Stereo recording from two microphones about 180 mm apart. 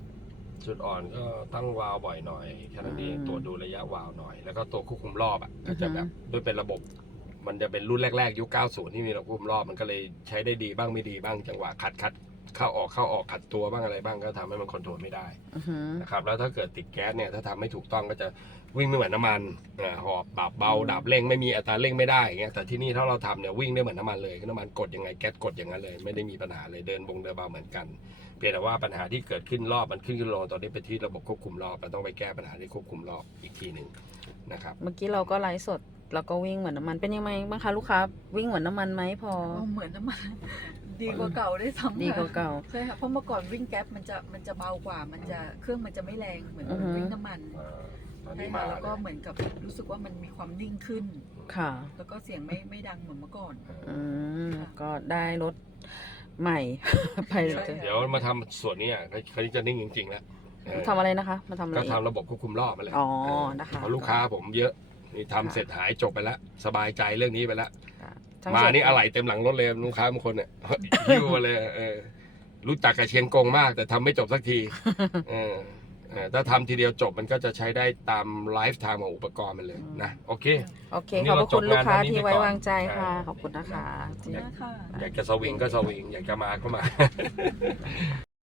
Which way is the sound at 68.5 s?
20° right (ahead or behind).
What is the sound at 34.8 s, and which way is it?
A woman's voice, centre (ahead or behind).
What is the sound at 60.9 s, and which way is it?
A woman's voice, centre (ahead or behind).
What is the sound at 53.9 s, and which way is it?
Speech, 5° right (ahead or behind).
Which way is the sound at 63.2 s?
Centre (ahead or behind).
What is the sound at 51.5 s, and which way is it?
A woman's voice, centre (ahead or behind).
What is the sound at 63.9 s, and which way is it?
Speech, 20° right (ahead or behind).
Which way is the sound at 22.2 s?
20° right (ahead or behind).